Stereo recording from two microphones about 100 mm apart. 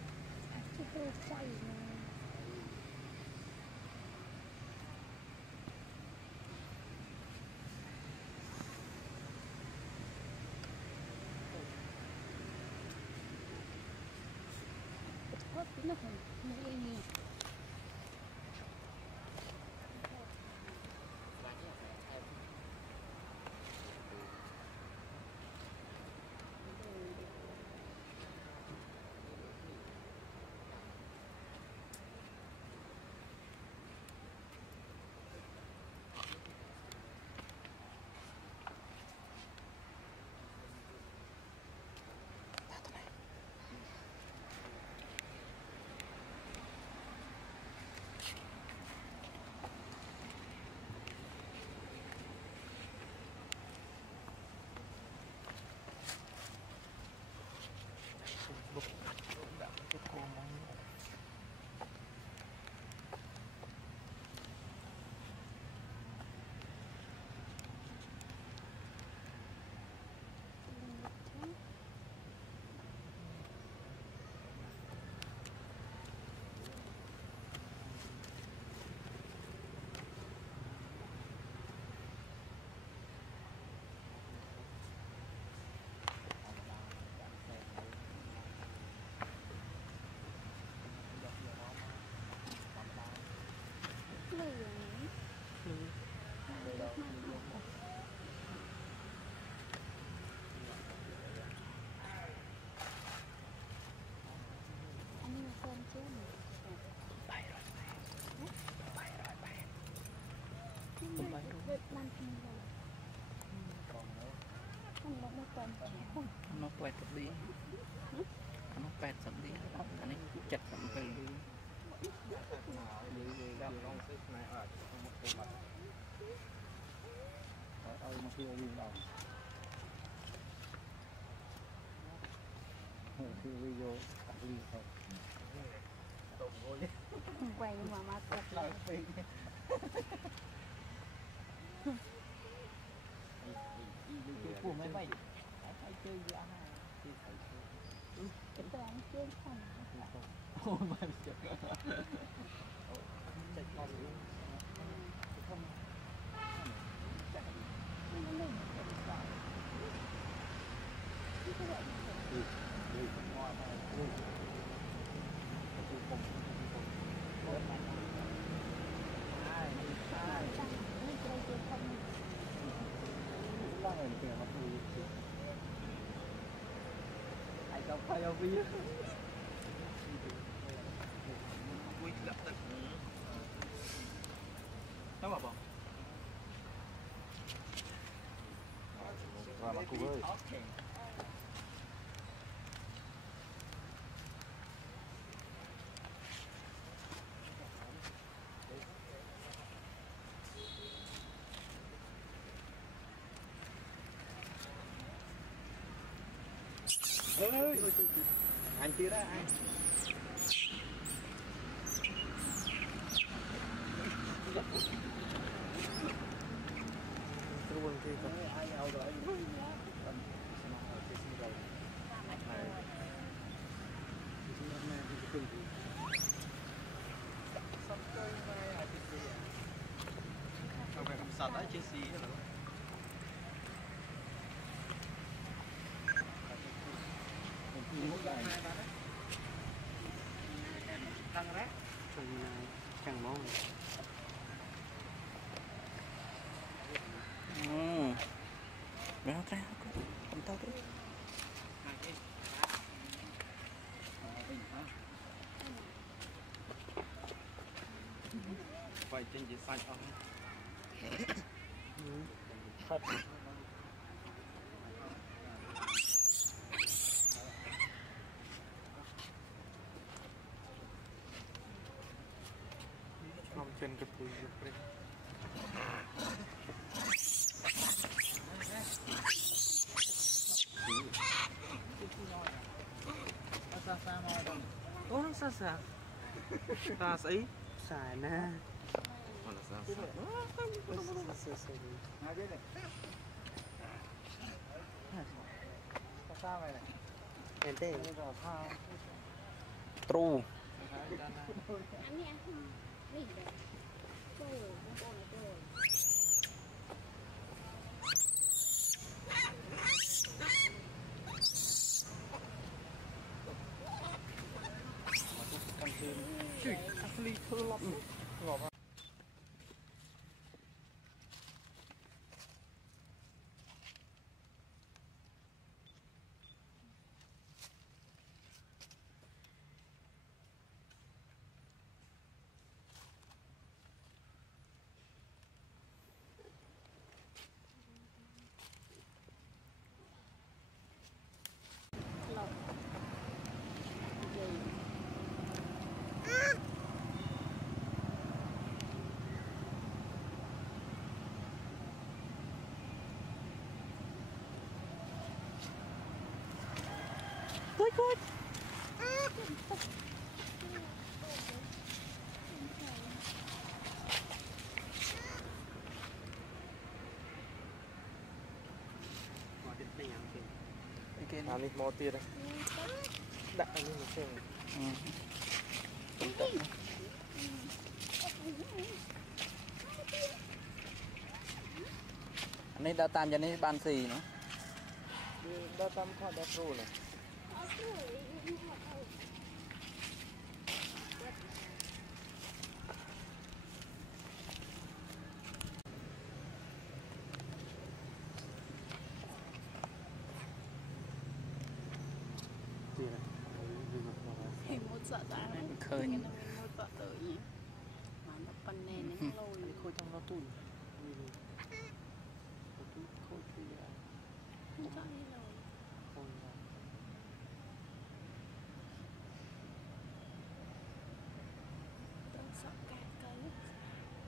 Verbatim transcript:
Aqui foi saindo. Pinahon, ini. Nó quẹt sập đi, nó quẹt sập đi, anh ấy chặt sập từ đi. Đi ra trong cái này ở trong một cái mặt, ở đây một cái đi đầu, cái video tập đi thôi, tụng thôi, quay mà mà tập lại phim. Của mấy mày phải chơi gì ăn à? Cái tao ăn chơi không? Ôi mày chết. Chạy con đi. Không. Chạy. Nó lên cái sao? Đi cái vậy. Đi. Đi ngoài này. Đi. Đi cùng. Đi cùng. Con này. Ai, ai. Đi chơi chơi không. Là người kia mà vui ai đâu phải đâu vui vui lập tức nó bảo bông và mà cô ơi ơi anh kia đó anh tôi quên kia ai ao rồi Sampai kesat aja sih loh. Tăng rác chẳng mong. Hmm. Berapa terakhir aku? Entah tuh. Phải trên gì sai không? Phát. Không trên cái túi được đấy. Ủa nó sao sao? Ta sấy xài nè. True. Chui, asli kelop. Kelop. Good, good. Anh đi mò tiền đây. Đặt anh đi một xem. Anh ấy đã tam cho anh ấy ban xì nữa. Đã tam khó đã rồi này. Một sợ giá này khơi một sợ tự nhiên mà nó phần nền nó lôi khôi trong nó tủi khôi thì không cho đi rồi sợ cài cây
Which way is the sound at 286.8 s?
25° right (ahead or behind).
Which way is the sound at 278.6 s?
Centre (ahead or behind).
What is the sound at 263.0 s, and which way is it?
Speech, 5° right (ahead or behind).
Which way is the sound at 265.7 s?
5° right (ahead or behind).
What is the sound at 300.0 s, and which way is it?
Speech, centre (ahead or behind).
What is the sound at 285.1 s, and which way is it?
Speech, 30° right (ahead or behind).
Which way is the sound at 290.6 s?
25° right (ahead or behind).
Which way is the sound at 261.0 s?
Centre (ahead or behind).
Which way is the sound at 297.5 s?
35° right (ahead or behind).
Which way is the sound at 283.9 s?
35° left (ahead or behind).